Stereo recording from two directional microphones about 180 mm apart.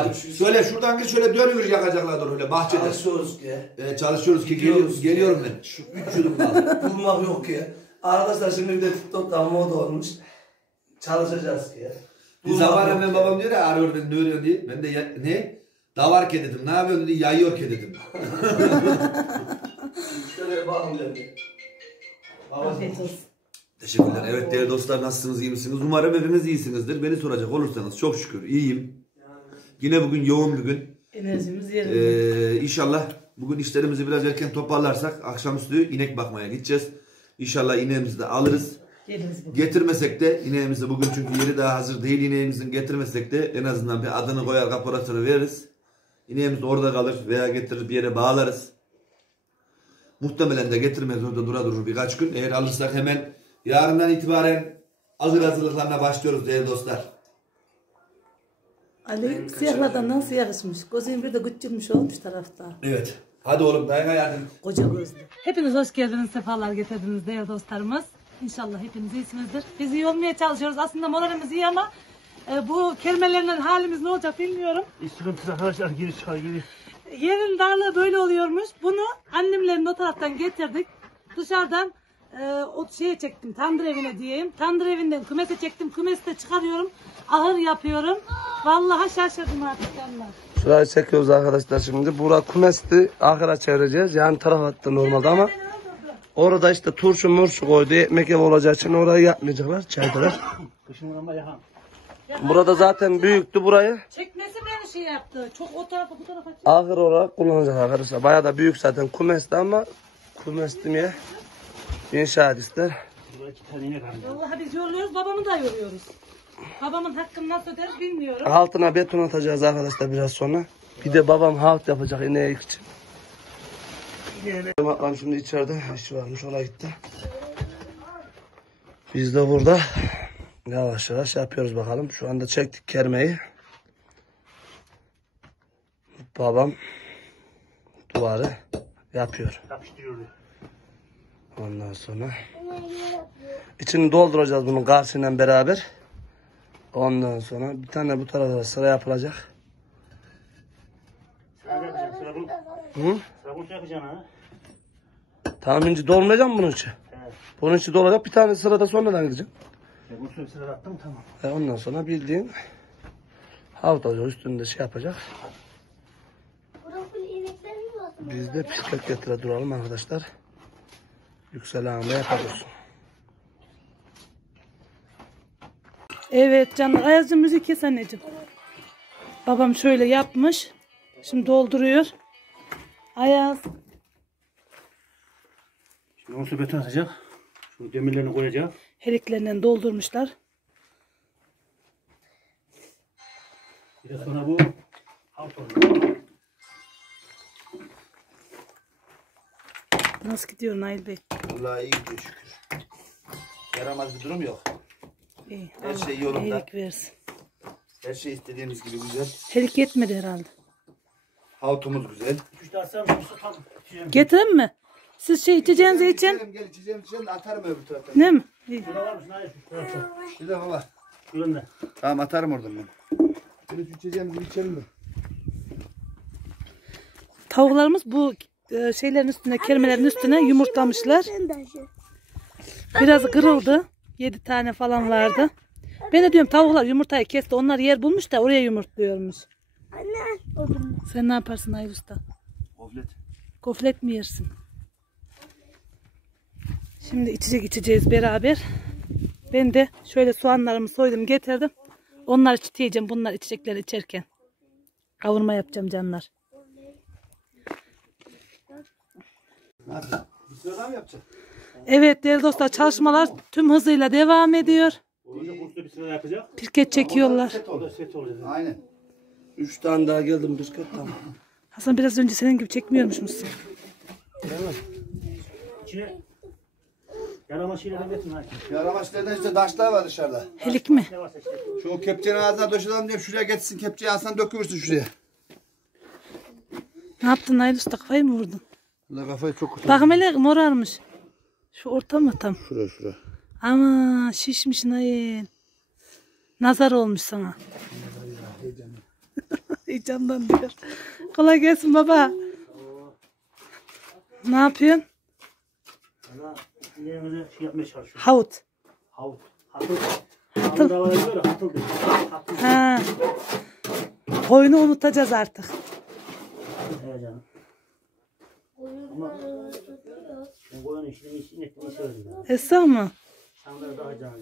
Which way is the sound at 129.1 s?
25° right (ahead or behind).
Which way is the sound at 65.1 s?
Centre (ahead or behind).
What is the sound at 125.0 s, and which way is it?
Speech, centre (ahead or behind).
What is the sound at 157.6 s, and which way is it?
A man's voice, 15° right (ahead or behind).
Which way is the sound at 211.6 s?
30° right (ahead or behind).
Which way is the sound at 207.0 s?
15° right (ahead or behind).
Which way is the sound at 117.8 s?
60° right (ahead or behind).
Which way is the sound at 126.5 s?
Centre (ahead or behind).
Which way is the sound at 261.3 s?
10° left (ahead or behind).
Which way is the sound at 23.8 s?
15° right (ahead or behind).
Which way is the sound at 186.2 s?
15° right (ahead or behind).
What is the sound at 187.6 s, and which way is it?
Speech, 45° right (ahead or behind).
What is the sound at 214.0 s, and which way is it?
Speech, 20° right (ahead or behind).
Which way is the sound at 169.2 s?
10° right (ahead or behind).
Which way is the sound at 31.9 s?
15° right (ahead or behind).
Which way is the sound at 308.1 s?
10° left (ahead or behind).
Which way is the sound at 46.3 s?
15° right (ahead or behind).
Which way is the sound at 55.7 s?
45° right (ahead or behind).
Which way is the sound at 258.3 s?
60° right (ahead or behind).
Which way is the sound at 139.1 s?
15° right (ahead or behind).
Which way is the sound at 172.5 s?
10° right (ahead or behind).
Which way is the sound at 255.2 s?
5° left (ahead or behind).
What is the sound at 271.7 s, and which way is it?
Speech, 5° left (ahead or behind).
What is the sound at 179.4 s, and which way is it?
Speech, 5° right (ahead or behind).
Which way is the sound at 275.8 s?
55° right (ahead or behind).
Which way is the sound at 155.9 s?
15° right (ahead or behind).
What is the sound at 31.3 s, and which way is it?
Speech, 55° left (ahead or behind).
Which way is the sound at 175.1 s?
Centre (ahead or behind).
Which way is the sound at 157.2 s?
Centre (ahead or behind).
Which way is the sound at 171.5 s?
15° right (ahead or behind).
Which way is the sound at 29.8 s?
15° right (ahead or behind).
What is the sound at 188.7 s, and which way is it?
Speech, 5° right (ahead or behind).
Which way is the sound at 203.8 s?
15° right (ahead or behind).